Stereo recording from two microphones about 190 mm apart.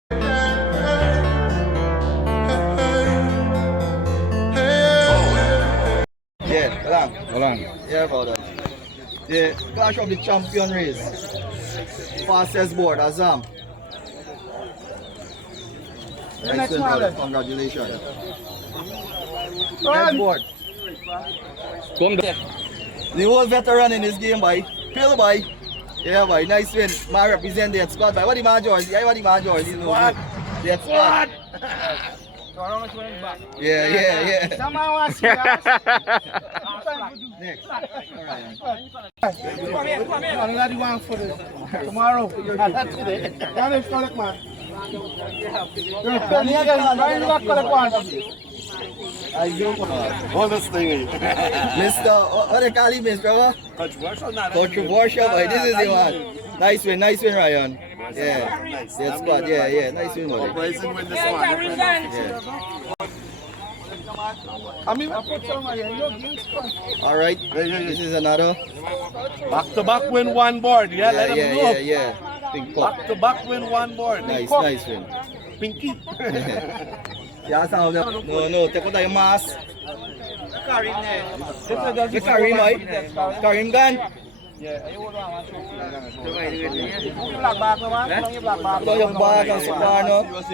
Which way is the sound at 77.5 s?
65° right (ahead or behind).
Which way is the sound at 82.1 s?
65° right (ahead or behind).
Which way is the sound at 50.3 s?
5° right (ahead or behind).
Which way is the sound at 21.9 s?
65° right (ahead or behind).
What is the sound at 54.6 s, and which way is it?
A man's voice, 65° right (ahead or behind).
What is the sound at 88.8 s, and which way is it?
Speech, 60° right (ahead or behind).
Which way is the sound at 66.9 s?
70° right (ahead or behind).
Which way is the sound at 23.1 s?
65° right (ahead or behind).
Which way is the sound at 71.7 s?
65° right (ahead or behind).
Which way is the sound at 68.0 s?
65° right (ahead or behind).